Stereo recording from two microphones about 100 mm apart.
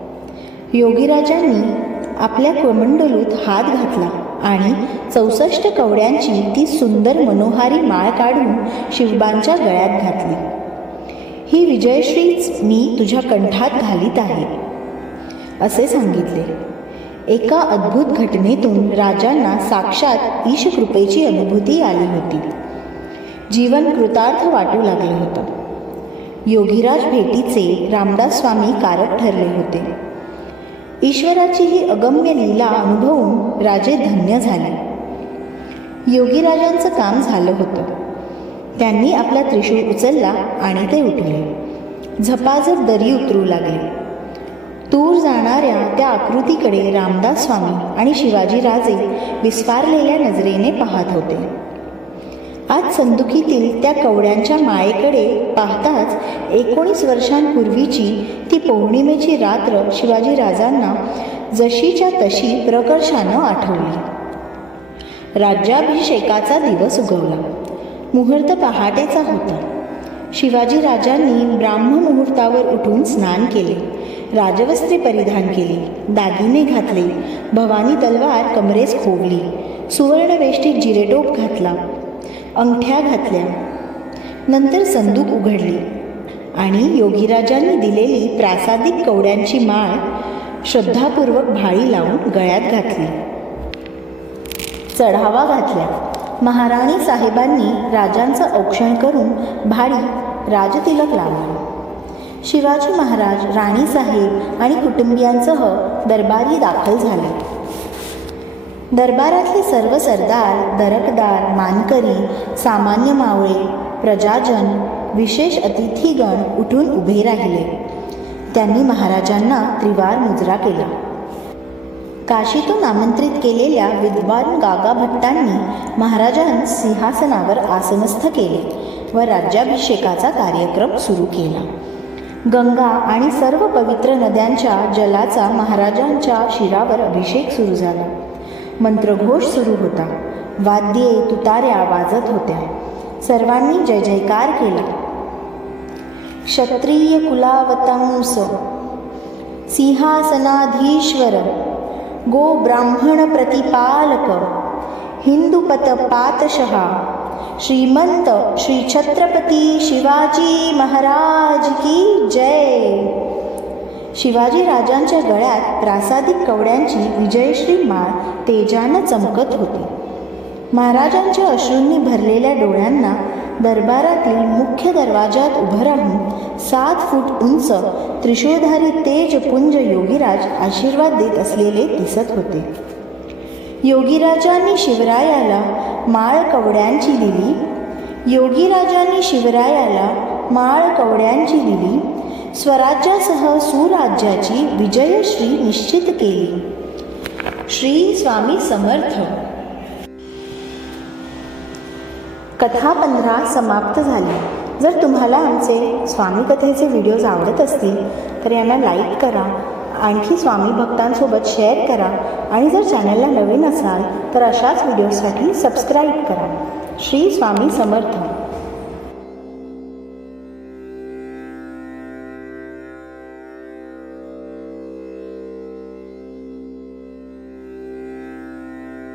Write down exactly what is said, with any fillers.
योगीराजांनी आपल्या कमंडलूत हात घातला आणि चौसष्ट कवड्यांची ती सुंदर मनोहारी माळ काढून शिवबांच्या गळ्यात घातली. ही विजयश्रीच मी तुझ्या कंठात घालीत आहे असे सांगितले. एका अद्भुत घटनेतून राजांना साक्षात ईशकृपेची अनुभूती आली होती. जीवन कृतार्थ वाटू लागलं होतं. योगीराज भेटीचे रामदास स्वामी कारक ठरले होते. ईश्वराची ही अगम्य लीला अनुभवून राजे धन्य झाले. योगीराजांचं काम झालं होतं. त्यांनी आपला त्रिशूळ उचलला आणि ते उठले. झपाझप दरी उतरू लागले. दूर जाणाऱ्या त्या आकृतीकडे रामदास स्वामी आणि शिवाजीराजे विस्फारलेल्या नजरेने पाहत होते. आज संदुकीतील त्या कवड्यांच्या माळेकडे पाहताच एकोणीस वर्षांपूर्वीची ती पौर्णिमेची रात्र शिवाजीराजांना जशीच्या तशी प्रकर्षानं आठवली. राज्याभिषेकाचा दिवस उगवला. मुहूर्त पहाटेचा होता. शिवाजीराजांनी ब्राह्ममुहूर्तावर उठून स्नान केले, राजवस्त्रे परिधान केली, दागिने घातले, भवानी तलवार कमरेस खोवली, सुवर्णवेष्टीत जिरेटोप घातला, अंगठ्या घातल्या. नंतर संदूक उघडली आणि योगीराजांनी दिलेली प्रासादिक कवड्यांची माळ श्रद्धापूर्वक भाळी लावून गळ्यात घातली. चढावा घातल्या. महाराणी साहेबांनी राजांचं औक्षण करून भाडी राजतिलक लावला. शिवाजी महाराज, राणीसाहेब आणि कुटुंबियांसह दरबारी दाखल झाले. दरबारातले सर्व सरदार, दरकदार, मानकरी, सामान्य मावळे, प्रजाजन, विशेष अतिथीगण उठून उभे राहिले. त्यांनी महाराजांना त्रिवार मुजरा केला. काशीतून आमंत्रित केलेल्या विद्वान गागा भट्टांनी महाराजांस सिंहासनावर आसनस्थ केले व राज्याभिषेकाचा कार्यक्रम सुरू केला. गंगा आणि सर्व पवित्र नद्यांच्या जलाचा महाराजांच्या शिरावर अभिषेक सुरू झाला. मंत्रघोष सुरू होता. वाद्ये तुताऱ्या वाजत होत्या. सर्वांनी जय जयकार केला. क्षत्रिय कुलावतंस, सिंहासनाधीश्वर, गो ब्राह्मण प्रतिपालक, हिंदुपत पातशहा, श्रीमंत श्री छत्रपती शिवाजी महाराज की जय. शिवाजी राजांच्या गळ्यात प्रासादिक कवड्यांची विजयश्री माळ तेजानं चमकत होती. महाराजांच्या अश्रूंनी भरलेल्या डोळ्यांना दरबारातील मुख्य दरवाजात उभं राहून सात फूट उंच त्रिशूळधारी तेजपुंज योगीराज आशीर्वाद देत असलेले दिसत होते. योगीराजांनी शिवरायाला माळ कवड्यांची दिली. योगीराजांनी शिवरायाला माळ कवड्यांची दिली. स्वराज्यासह सुराज्याची विजयश्री निश्चित केली. श्री स्वामी समर्थ. कथा पंधरा समाप्त झाली. जर तुम्हाला आमचे स्वामी कथेचे व्हिडिओज आवडत असतील तर यांना लाईक करा, आणखी स्वामी भक्तांसोबत शेअर करा आणि जर चॅनलला नवीन असाल तर अशाच व्हिडिओसाठी सबस्क्राईब करा. श्री स्वामी समर्थ.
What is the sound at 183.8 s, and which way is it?
A woman's voice, 50° right (ahead or behind).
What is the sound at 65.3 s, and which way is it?
A woman's voice, 60° right (ahead or behind).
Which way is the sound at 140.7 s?
45° right (ahead or behind).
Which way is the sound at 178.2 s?
45° right (ahead or behind).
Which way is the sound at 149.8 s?
50° right (ahead or behind).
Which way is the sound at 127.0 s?
40° right (ahead or behind).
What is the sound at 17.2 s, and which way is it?
A woman's voice, 50° right (ahead or behind).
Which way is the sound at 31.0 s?
45° right (ahead or behind).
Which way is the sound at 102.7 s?
35° right (ahead or behind).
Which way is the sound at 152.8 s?
40° right (ahead or behind).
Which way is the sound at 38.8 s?
50° right (ahead or behind).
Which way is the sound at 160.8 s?
45° right (ahead or behind).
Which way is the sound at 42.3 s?
50° right (ahead or behind).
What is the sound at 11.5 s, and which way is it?
A woman's voice, 45° right (ahead or behind).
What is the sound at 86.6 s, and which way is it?
A woman's voice, 65° right (ahead or behind).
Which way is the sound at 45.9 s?
50° right (ahead or behind).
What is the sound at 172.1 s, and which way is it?
A woman's voice, 45° right (ahead or behind).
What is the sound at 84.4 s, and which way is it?
A woman's voice, 60° right (ahead or behind).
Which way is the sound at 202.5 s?
45° right (ahead or behind).